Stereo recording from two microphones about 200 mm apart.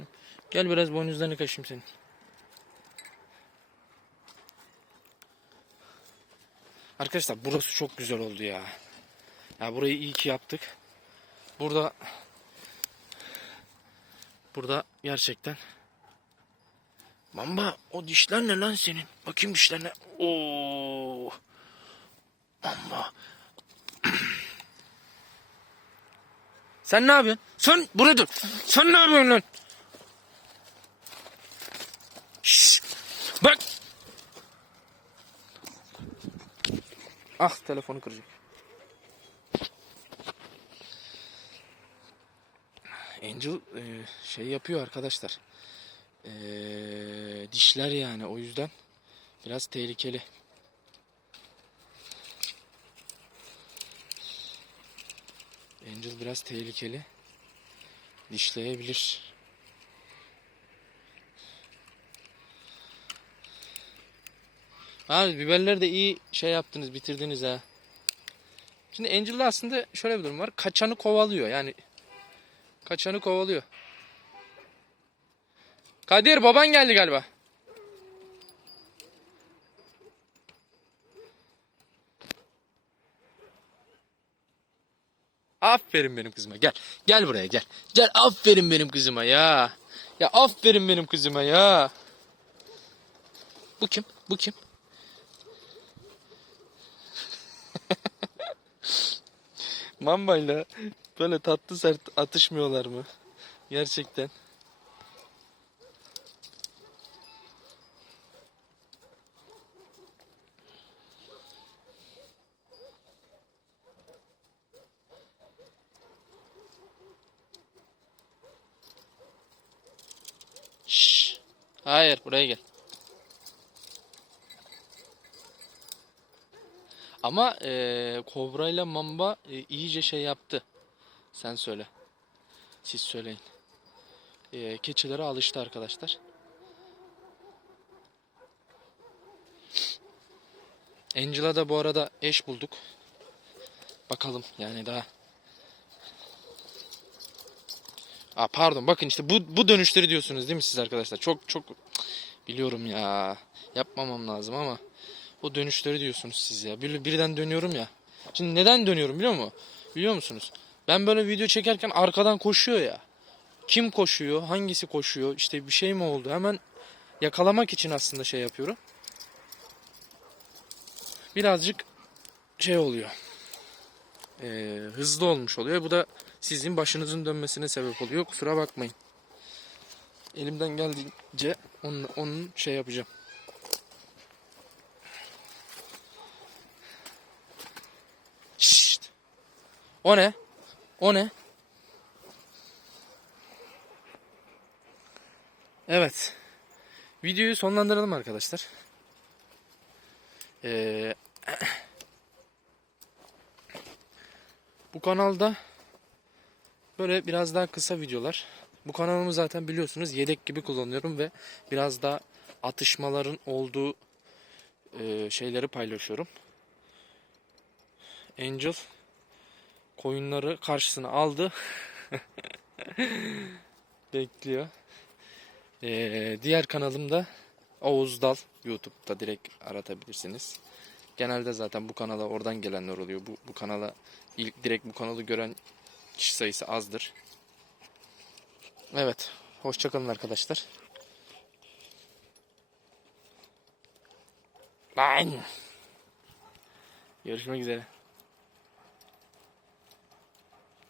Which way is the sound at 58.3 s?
15° right (ahead or behind).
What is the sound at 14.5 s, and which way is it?
Speech, 10° right (ahead or behind).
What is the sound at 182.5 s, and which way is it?
Speech, 10° right (ahead or behind).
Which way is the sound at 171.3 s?
5° right (ahead or behind).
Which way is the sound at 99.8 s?
10° right (ahead or behind).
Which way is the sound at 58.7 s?
5° right (ahead or behind).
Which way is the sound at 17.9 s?
30° right (ahead or behind).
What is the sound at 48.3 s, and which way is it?
Speech, 5° right (ahead or behind).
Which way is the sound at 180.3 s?
10° right (ahead or behind).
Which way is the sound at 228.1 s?
15° right (ahead or behind).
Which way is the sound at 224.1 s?
20° right (ahead or behind).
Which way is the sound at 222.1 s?
5° right (ahead or behind).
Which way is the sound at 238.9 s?
15° right (ahead or behind).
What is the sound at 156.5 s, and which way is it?
A man's voice, 15° right (ahead or behind).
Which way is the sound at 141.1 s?
5° right (ahead or behind).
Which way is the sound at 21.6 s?
25° right (ahead or behind).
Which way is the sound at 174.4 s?
15° right (ahead or behind).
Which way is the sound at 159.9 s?
5° right (ahead or behind).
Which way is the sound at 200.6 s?
15° right (ahead or behind).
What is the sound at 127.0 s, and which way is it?
A man's voice, 5° right (ahead or behind).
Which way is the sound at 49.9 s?
10° right (ahead or behind).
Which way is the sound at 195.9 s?
10° right (ahead or behind).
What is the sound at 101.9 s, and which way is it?
Speech, 15° right (ahead or behind).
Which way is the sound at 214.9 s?
15° right (ahead or behind).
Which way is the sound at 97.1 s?
15° right (ahead or behind).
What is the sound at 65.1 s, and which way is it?
Speech, 5° right (ahead or behind).